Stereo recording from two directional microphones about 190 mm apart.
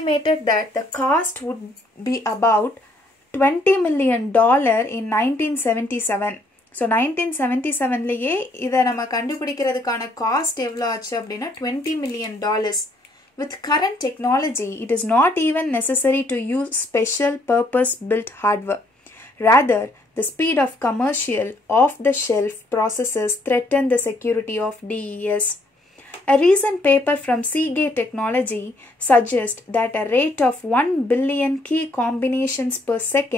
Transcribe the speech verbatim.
estimated that the cost would be about twenty million dollars in nineteen seventy-seven. So nineteen seventy-seven லயே இத நம்ம கண்டுபிடிக்கிறதுக்கான cost எவ்வளவு ஆச்சு அப்படினா twenty million dollars. With current technology, it is not even necessary to use special purpose built hardware. Rather, the speed of commercial off-the-shelf processors threaten the security of D E S. A recent paper from Seagate Technology suggests that a rate of one billion key combinations per second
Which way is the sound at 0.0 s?
25° left (ahead or behind).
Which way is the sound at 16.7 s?
15° left (ahead or behind).